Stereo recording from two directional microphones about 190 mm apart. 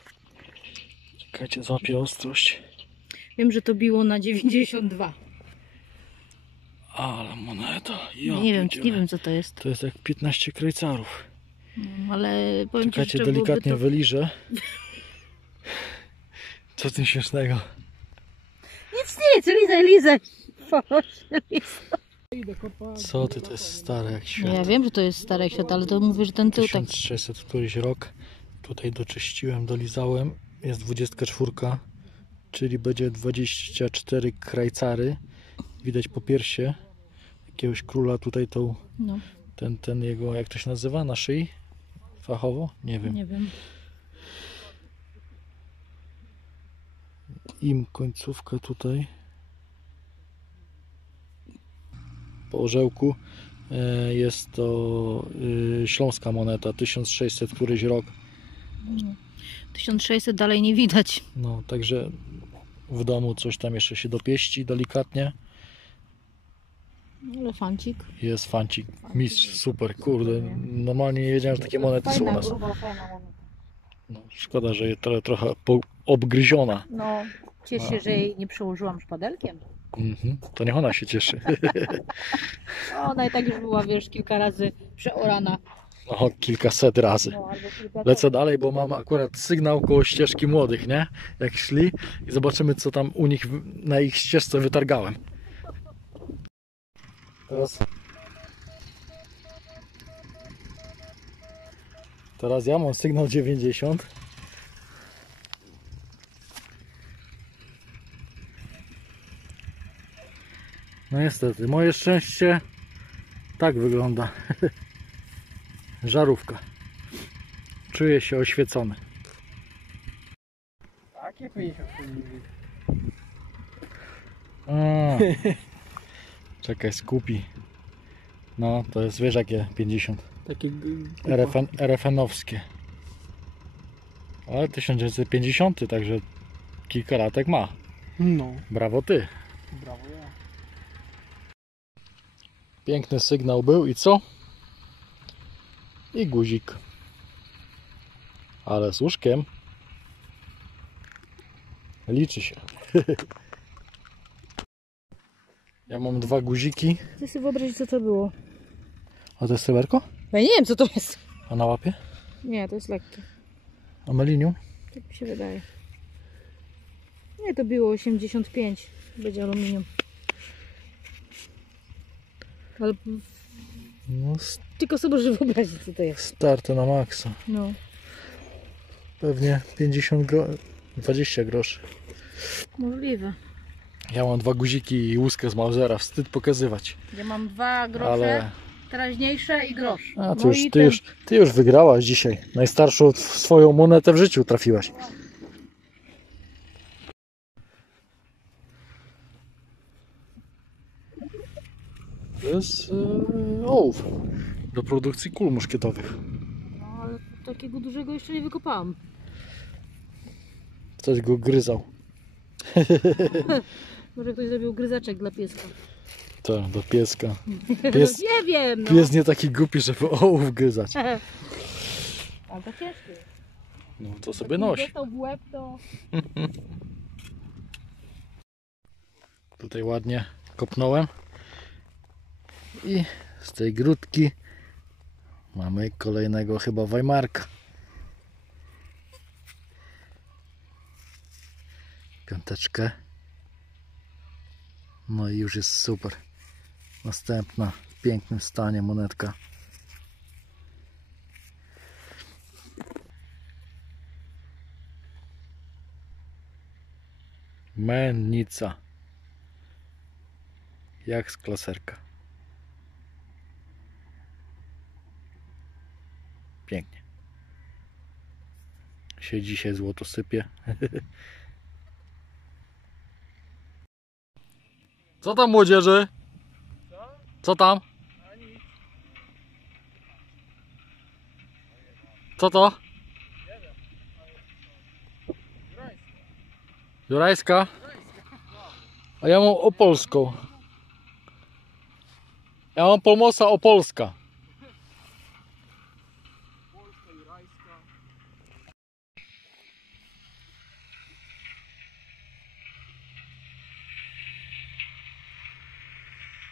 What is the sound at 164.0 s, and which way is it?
Speech, 10° right (ahead or behind).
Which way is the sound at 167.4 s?
10° left (ahead or behind).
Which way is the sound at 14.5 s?
45° left (ahead or behind).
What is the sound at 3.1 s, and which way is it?
A man's voice, 45° left (ahead or behind).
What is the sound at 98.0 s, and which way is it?
Vehicle, 10° right (ahead or behind).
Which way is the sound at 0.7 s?
40° right (ahead or behind).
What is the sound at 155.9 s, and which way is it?
Speech, 10° right (ahead or behind).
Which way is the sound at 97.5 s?
15° left (ahead or behind).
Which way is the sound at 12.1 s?
45° left (ahead or behind).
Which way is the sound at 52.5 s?
10° right (ahead or behind).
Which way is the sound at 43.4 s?
5° right (ahead or behind).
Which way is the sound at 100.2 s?
20° right (ahead or behind).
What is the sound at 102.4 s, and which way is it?
Speech, 5° left (ahead or behind).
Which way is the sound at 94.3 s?
15° right (ahead or behind).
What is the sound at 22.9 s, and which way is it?
Speech, centre (ahead or behind).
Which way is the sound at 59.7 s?
35° left (ahead or behind).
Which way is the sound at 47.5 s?
5° right (ahead or behind).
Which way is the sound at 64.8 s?
10° right (ahead or behind).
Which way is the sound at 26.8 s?
5° right (ahead or behind).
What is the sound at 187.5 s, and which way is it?
Speech, 15° right (ahead or behind).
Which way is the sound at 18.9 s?
5° right (ahead or behind).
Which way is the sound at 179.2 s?
10° right (ahead or behind).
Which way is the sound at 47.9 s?
5° right (ahead or behind).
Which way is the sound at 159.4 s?
20° right (ahead or behind).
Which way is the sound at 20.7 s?
15° right (ahead or behind).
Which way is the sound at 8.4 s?
40° left (ahead or behind).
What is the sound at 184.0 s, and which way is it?
Speech, 10° right (ahead or behind).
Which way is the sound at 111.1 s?
10° right (ahead or behind).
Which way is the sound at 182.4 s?
10° right (ahead or behind).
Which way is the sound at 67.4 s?
25° left (ahead or behind).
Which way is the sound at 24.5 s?
30° left (ahead or behind).